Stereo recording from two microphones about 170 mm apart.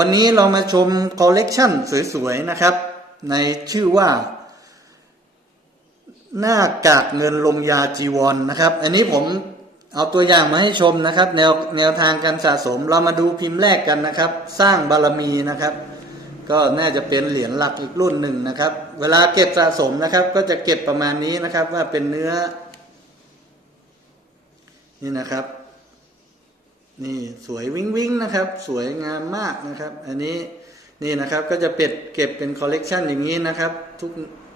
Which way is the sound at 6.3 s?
20° right (ahead or behind).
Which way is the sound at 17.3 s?
25° right (ahead or behind).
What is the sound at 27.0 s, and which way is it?
A man's voice, 20° right (ahead or behind).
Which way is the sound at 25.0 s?
20° right (ahead or behind).